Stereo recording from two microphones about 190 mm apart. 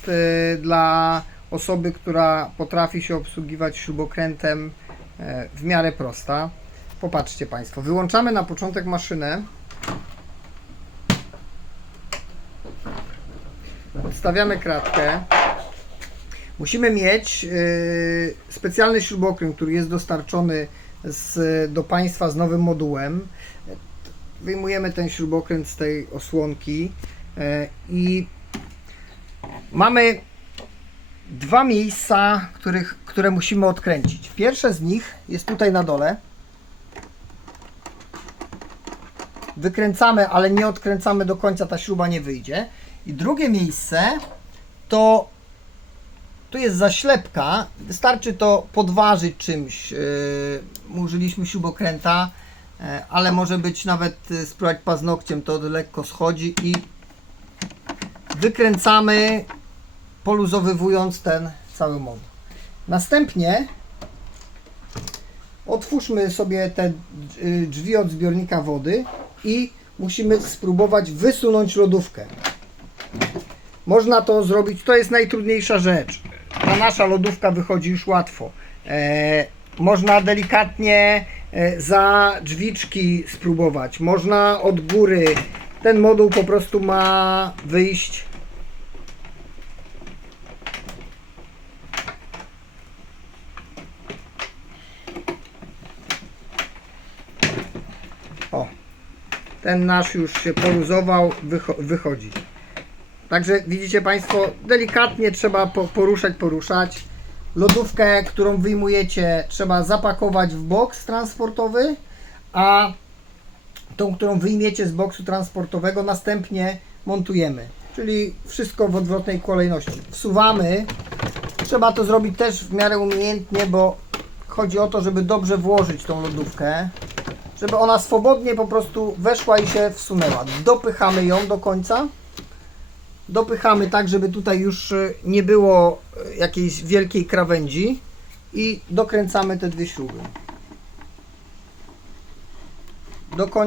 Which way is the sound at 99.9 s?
15° right (ahead or behind).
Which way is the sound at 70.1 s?
20° right (ahead or behind).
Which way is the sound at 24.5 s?
10° right (ahead or behind).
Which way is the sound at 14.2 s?
10° right (ahead or behind).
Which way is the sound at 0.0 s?
10° right (ahead or behind).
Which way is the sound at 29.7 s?
10° right (ahead or behind).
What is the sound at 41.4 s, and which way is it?
Speech, 5° right (ahead or behind).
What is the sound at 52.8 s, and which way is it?
Speech, 10° right (ahead or behind).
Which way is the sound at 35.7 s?
10° right (ahead or behind).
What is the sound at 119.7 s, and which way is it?
Speech, 20° right (ahead or behind).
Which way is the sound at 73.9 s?
15° right (ahead or behind).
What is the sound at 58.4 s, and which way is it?
A man's voice, 5° right (ahead or behind).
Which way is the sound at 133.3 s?
10° right (ahead or behind).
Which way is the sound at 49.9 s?
5° right (ahead or behind).